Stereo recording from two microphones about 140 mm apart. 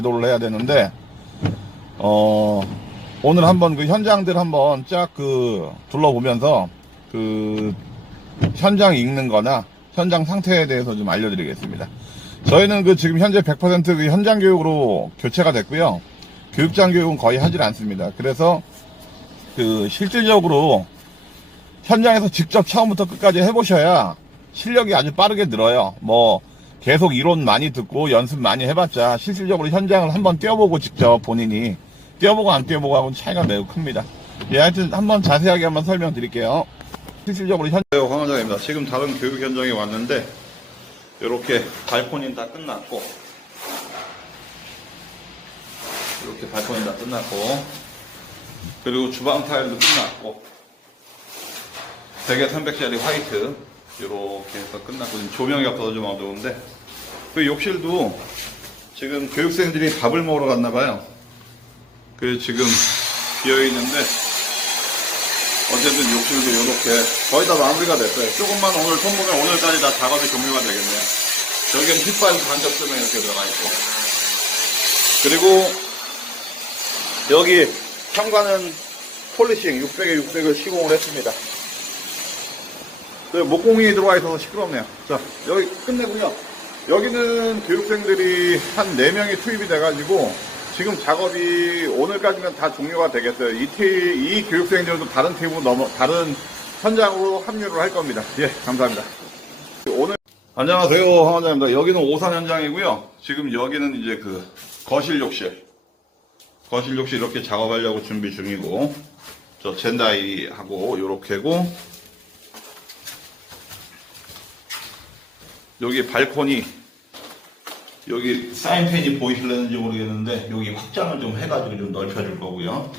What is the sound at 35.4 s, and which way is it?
A man's voice, 10° right (ahead or behind).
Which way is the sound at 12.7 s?
70° right (ahead or behind).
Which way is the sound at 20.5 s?
10° right (ahead or behind).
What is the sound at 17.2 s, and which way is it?
Speech, 80° right.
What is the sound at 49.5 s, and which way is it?
A man's voice, 15° left (ahead or behind).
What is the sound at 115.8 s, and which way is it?
Speech, 5° right (ahead or behind).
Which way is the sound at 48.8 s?
Centre (ahead or behind).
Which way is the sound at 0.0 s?
10° right (ahead or behind).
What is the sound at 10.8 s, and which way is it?
A man's voice, 30° right (ahead or behind).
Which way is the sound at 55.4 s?
Centre (ahead or behind).